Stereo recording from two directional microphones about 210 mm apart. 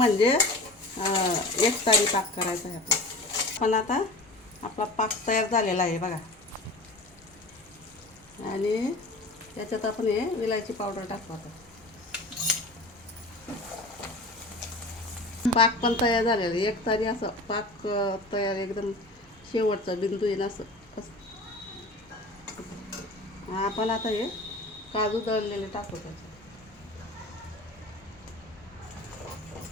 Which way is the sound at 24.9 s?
25° left (ahead or behind).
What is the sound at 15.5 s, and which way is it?
A woman's voice, 25° left (ahead or behind).